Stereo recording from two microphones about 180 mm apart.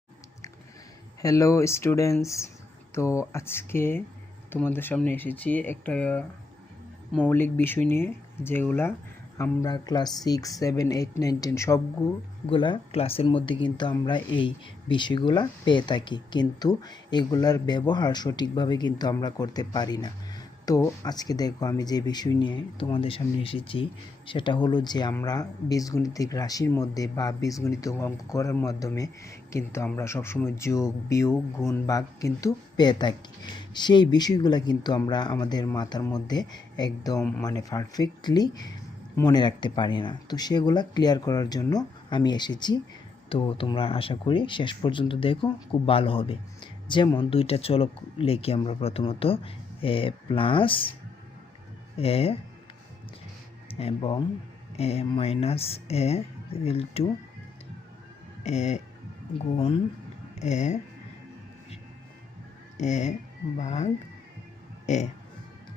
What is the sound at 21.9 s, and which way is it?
Speech, 20° left (ahead or behind).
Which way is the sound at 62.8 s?
40° left (ahead or behind).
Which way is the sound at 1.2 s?
20° left (ahead or behind).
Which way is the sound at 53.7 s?
35° left (ahead or behind).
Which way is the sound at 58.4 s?
40° left (ahead or behind).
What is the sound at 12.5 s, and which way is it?
Speech, 25° left (ahead or behind).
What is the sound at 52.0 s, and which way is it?
Speech, 35° left (ahead or behind).